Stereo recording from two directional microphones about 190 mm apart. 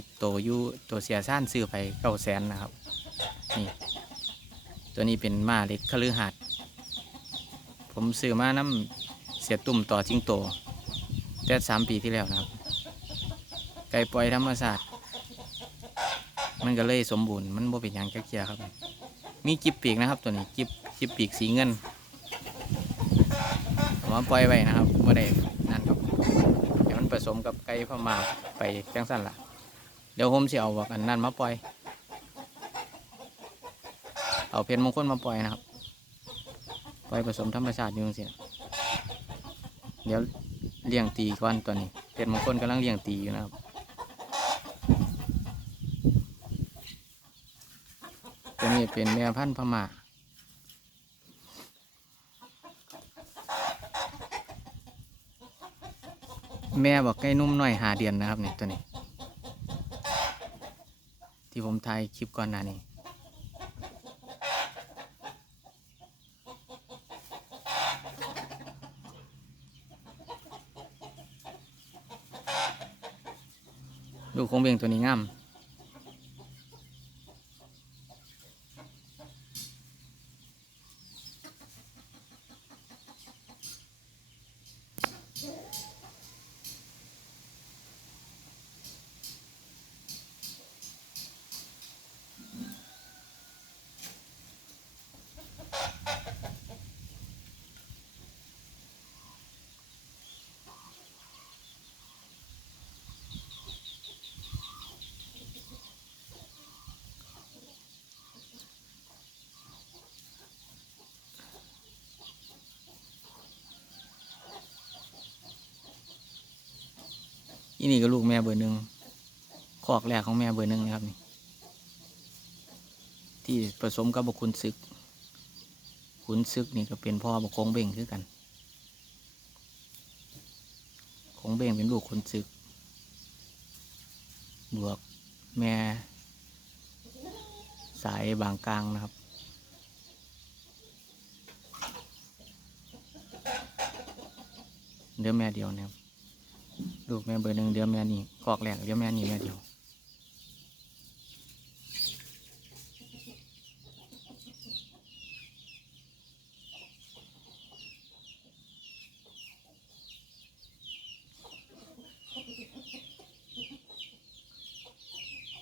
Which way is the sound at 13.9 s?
Centre (ahead or behind).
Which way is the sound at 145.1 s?
5° left (ahead or behind).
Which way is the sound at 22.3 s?
30° left (ahead or behind).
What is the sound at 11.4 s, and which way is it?
Speech, centre (ahead or behind).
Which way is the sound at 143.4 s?
50° right (ahead or behind).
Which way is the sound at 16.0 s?
Centre (ahead or behind).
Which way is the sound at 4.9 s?
Centre (ahead or behind).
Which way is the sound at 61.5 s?
Centre (ahead or behind).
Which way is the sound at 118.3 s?
Centre (ahead or behind).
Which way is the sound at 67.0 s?
25° right (ahead or behind).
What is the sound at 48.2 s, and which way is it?
Chicken, 15° right (ahead or behind).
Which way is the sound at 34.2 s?
20° right (ahead or behind).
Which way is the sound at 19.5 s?
Centre (ahead or behind).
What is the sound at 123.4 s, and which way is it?
Speech, 5° left (ahead or behind).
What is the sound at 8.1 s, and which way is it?
Speech, centre (ahead or behind).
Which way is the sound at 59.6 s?
25° right (ahead or behind).